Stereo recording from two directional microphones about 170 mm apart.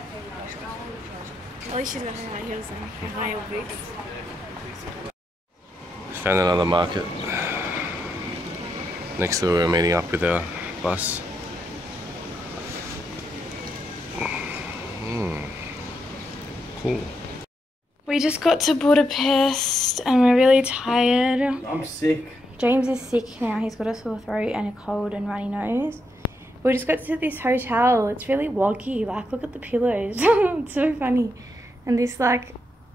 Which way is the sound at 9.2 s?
20° right (ahead or behind).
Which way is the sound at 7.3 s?
15° right (ahead or behind).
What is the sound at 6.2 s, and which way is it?
Speech, 20° right (ahead or behind).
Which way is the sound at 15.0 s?
15° right (ahead or behind).